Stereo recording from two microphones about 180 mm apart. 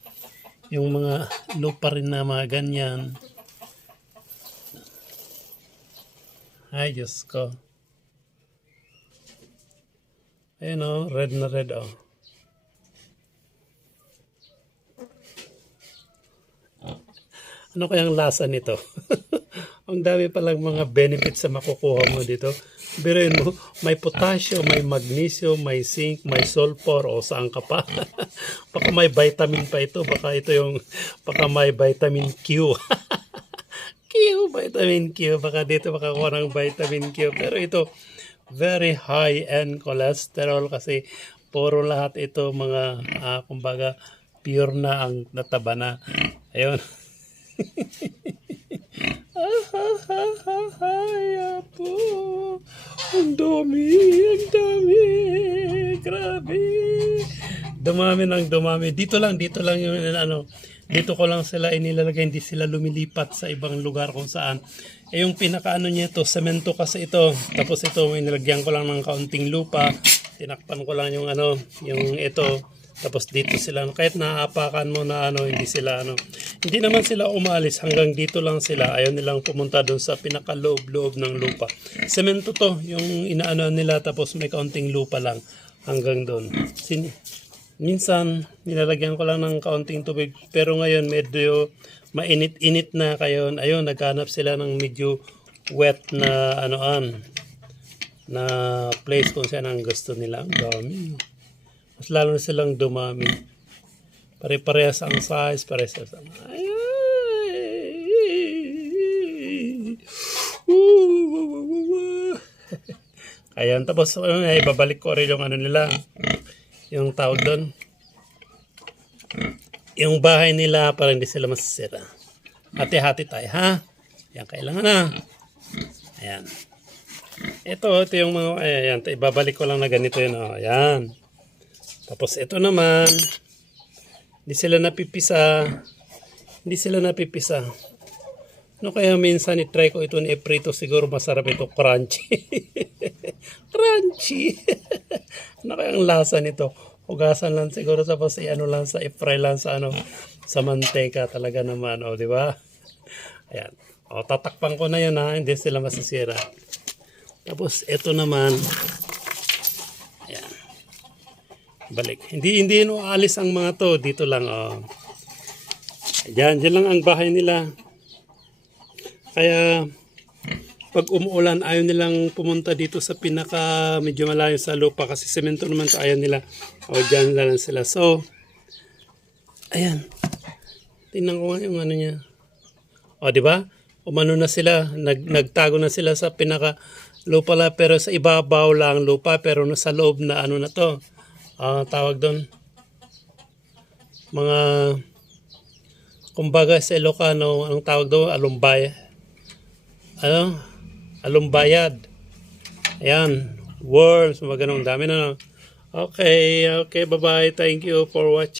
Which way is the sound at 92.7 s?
5° left (ahead or behind).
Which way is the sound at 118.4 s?
60° right (ahead or behind).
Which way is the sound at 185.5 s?
Centre (ahead or behind).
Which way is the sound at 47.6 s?
Centre (ahead or behind).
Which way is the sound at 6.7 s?
10° left (ahead or behind).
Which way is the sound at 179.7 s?
5° right (ahead or behind).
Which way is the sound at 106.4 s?
Centre (ahead or behind).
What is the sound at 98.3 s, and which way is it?
Speech, 5° left (ahead or behind).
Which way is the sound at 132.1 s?
Centre (ahead or behind).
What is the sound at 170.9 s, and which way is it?
Speech, 5° left (ahead or behind).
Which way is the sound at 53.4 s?
5° left (ahead or behind).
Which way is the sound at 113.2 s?
5° left (ahead or behind).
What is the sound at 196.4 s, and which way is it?
Speech, centre (ahead or behind).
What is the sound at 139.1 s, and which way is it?
A child's voice, 10° left (ahead or behind).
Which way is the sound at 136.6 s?
10° left (ahead or behind).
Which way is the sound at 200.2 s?
Centre (ahead or behind).